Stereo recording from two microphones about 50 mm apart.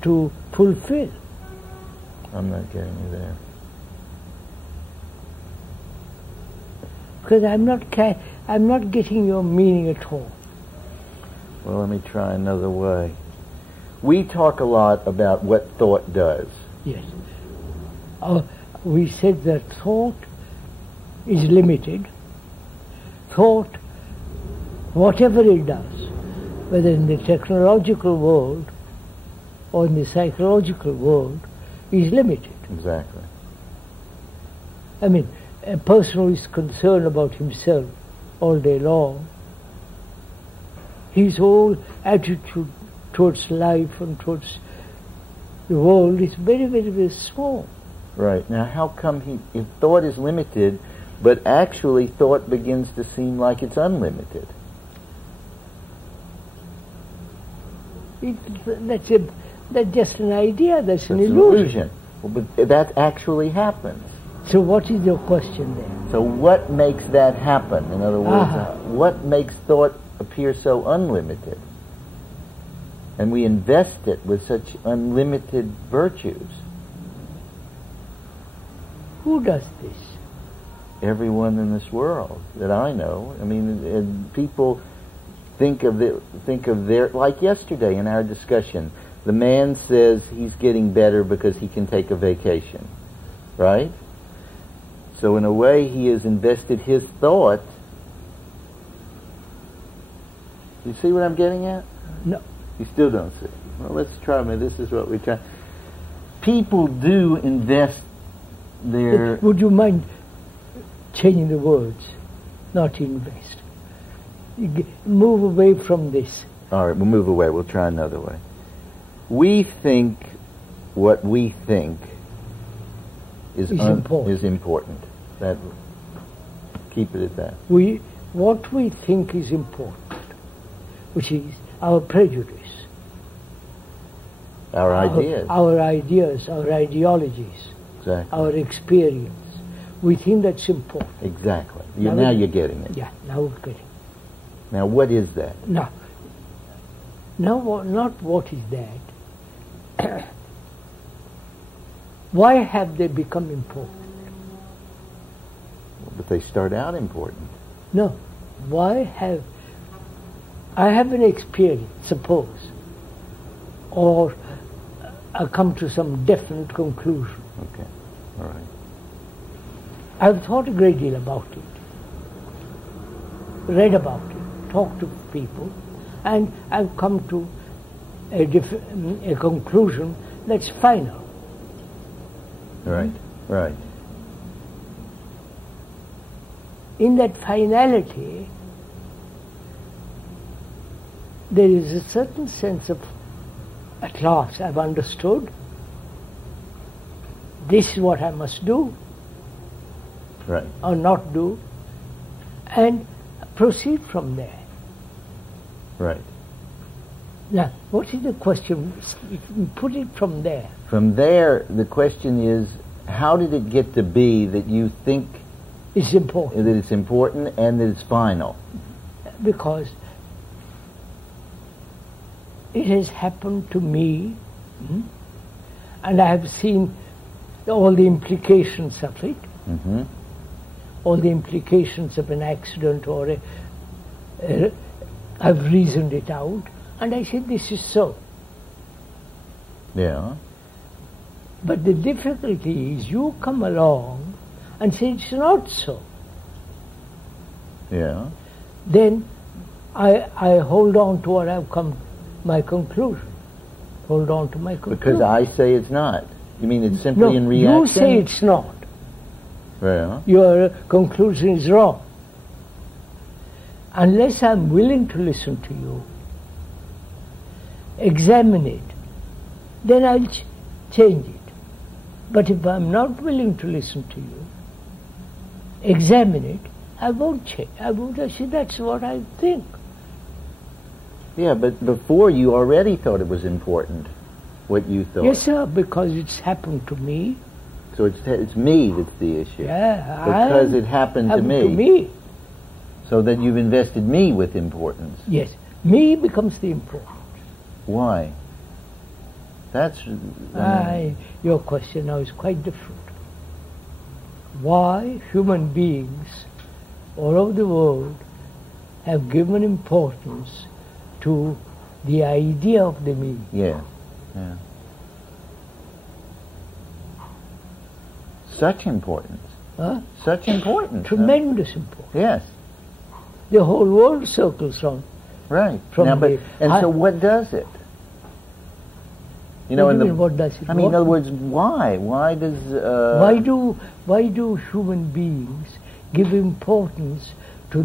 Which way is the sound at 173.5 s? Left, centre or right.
Left.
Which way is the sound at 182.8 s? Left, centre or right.
Left.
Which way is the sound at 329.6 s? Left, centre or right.
Left.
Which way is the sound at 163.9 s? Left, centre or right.
Left.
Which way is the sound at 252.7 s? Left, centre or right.
Left.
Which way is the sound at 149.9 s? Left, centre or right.
Left.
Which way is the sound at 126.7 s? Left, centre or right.
Left.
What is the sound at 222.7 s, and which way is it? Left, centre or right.
Speech, left.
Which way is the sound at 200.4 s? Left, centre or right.
Left.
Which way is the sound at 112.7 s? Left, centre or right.
Left.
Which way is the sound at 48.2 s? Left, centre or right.
Left.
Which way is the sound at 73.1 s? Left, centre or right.
Left.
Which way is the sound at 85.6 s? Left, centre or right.
Left.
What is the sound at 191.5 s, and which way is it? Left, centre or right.
Speech, left.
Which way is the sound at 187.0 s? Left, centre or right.
Left.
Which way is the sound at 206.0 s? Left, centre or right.
Left.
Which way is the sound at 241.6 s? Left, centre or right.
Left.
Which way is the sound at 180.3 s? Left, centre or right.
Left.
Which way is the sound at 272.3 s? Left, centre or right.
Left.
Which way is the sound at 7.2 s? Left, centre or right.
Left.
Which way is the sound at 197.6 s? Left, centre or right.
Left.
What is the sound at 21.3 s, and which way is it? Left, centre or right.
A woman's voice, left.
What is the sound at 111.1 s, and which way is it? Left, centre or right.
Speech, left.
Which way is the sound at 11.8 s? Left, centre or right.
Left.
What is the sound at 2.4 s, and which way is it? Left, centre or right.
A woman's voice, left.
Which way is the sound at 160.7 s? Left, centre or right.
Left.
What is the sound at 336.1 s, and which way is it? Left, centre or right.
Speech, left.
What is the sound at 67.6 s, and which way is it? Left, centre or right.
Speech, left.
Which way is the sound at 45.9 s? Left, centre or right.
Left.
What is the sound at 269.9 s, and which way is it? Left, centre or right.
Speech, left.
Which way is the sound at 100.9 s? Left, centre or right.
Left.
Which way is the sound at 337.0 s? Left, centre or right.
Left.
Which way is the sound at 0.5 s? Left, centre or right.
Left.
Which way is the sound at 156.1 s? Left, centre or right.
Left.